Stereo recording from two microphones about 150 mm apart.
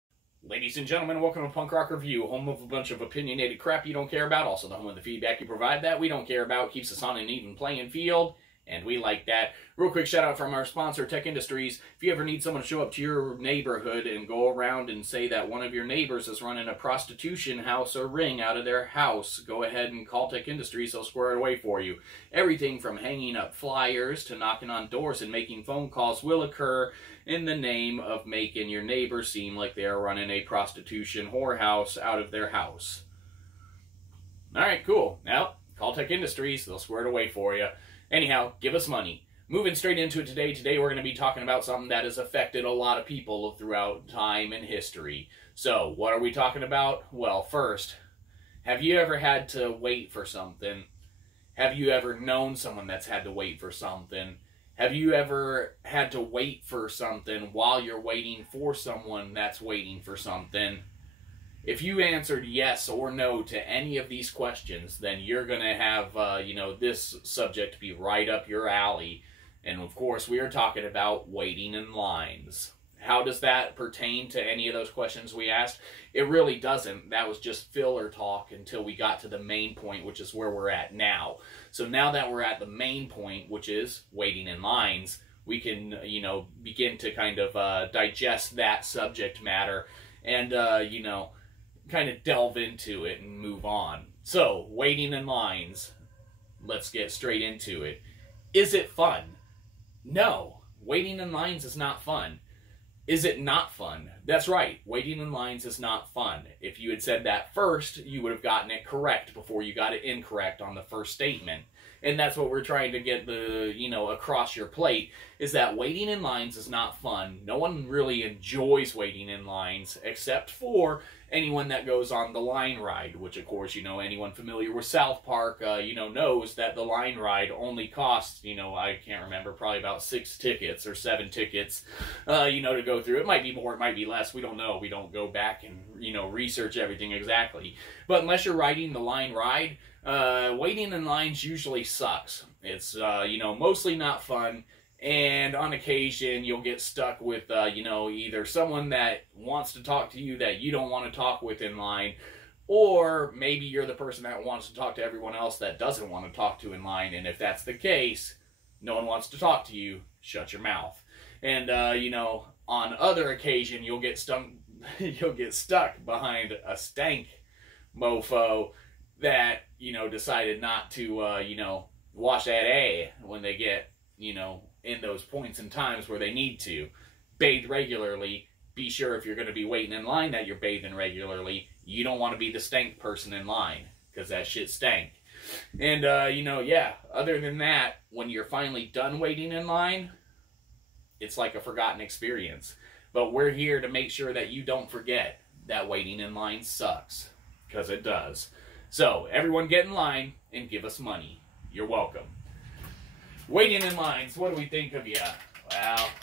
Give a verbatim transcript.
Ladies and gentlemen, welcome to Punk Rock Review, home of a bunch of opinionated crap you don't care about, also the home of the feedback you provide that we don't care about, keeps us on an even playing field, and we like that. Real quick shout out from our sponsor, Tech Industries. If you ever need someone to show up to your neighborhood and go around and say that one of your neighbors is running a prostitution house or ring out of their house, go ahead and call Tech Industries. They'll square it away for you. Everything from hanging up flyers to knocking on doors and making phone calls will occur in the name of making your neighbor seem like they are running a prostitution whorehouse out of their house. Alright, cool. Now, call Tech Industries. They'll square it away for you. Anyhow, give us money. Moving straight into it today, today we're going to be talking about something that has affected a lot of people throughout time and history. So, what are we talking about? Well, first, have you ever had to wait for something? Have you ever known someone that's had to wait for something? Have you ever had to wait for something while you're waiting for someone that's waiting for something? If you answered yes or no to any of these questions, then you're going to have, uh, you know, this subject be right up your alley. And of course, we are talking about waiting in lines. How does that pertain to any of those questions we asked? It really doesn't. That was just filler talk until we got to the main point, which is where we're at now. So now that we're at the main point, which is waiting in lines, we can, you know, begin to kind of uh, digest that subject matter and, uh, you know, kind of delve into it and move on. So, waiting in lines. Let's get straight into it. Is it fun? No. Waiting in lines is not fun. Is it not fun? That's right. Waiting in lines is not fun. If you had said that first, you would have gotten it correct before you got it incorrect on the first statement. And that's what we're trying to get the, you know, across your plate, is that waiting in lines is not fun. No one really enjoys waiting in lines, except for anyone that goes on the line ride, which, of course, you know, anyone familiar with South Park, uh, you know, knows that the line ride only costs, you know, I can't remember, probably about six tickets or seven tickets, uh, you know, to go through. It might be more, it might be less. We don't know. We don't go back and, you know, research everything exactly. But unless you're riding the line ride, uh, waiting in lines usually sucks. It's, uh, you know, mostly not fun. And on occasion, you'll get stuck with, uh, you know, either someone that wants to talk to you that you don't want to talk with in line, or maybe you're the person that wants to talk to everyone else that doesn't want to talk to in line. And if that's the case, no one wants to talk to you, shut your mouth. And, uh, you know, on other occasion, you'll get stung, you'll get stuck behind a stank mofo that, you know, decided not to, uh, you know, wash that A when they get, you know, in those points and times where they need to. Bathe regularly. Be sure if you're going to be waiting in line that you're bathing regularly. You don't want to be the stank person in line, because that shit stank. And, uh, you know, yeah, other than that, when you're finally done waiting in line, it's like a forgotten experience. But we're here to make sure that you don't forget that waiting in line sucks, because it does. So, everyone get in line and give us money. You're welcome. Waiting in lines, what do we think of you? Well,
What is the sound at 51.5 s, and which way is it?
Speech, centre (ahead or behind).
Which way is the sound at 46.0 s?
5° left (ahead or behind).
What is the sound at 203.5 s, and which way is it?
Speech, 10° left (ahead or behind).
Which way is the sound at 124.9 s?
5° left (ahead or behind).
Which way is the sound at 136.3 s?
5° left (ahead or behind).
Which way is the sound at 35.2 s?
10° left (ahead or behind).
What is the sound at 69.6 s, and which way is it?
Speech, centre (ahead or behind).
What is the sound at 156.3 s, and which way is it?
Speech, centre (ahead or behind).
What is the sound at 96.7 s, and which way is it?
Speech, 5° left (ahead or behind).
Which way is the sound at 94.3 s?
5° left (ahead or behind).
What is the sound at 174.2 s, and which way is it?
Speech, 5° left (ahead or behind).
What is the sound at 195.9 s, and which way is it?
Speech, 5° left (ahead or behind).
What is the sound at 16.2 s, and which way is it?
Speech, 5° left (ahead or behind).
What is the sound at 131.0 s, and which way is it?
Speech, centre (ahead or behind).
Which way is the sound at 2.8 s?
5° left (ahead or behind).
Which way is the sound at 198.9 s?
Centre (ahead or behind).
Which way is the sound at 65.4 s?
Centre (ahead or behind).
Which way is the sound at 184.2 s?
10° left (ahead or behind).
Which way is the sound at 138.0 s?
Centre (ahead or behind).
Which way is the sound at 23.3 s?
5° left (ahead or behind).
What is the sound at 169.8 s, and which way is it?
Speech, centre (ahead or behind).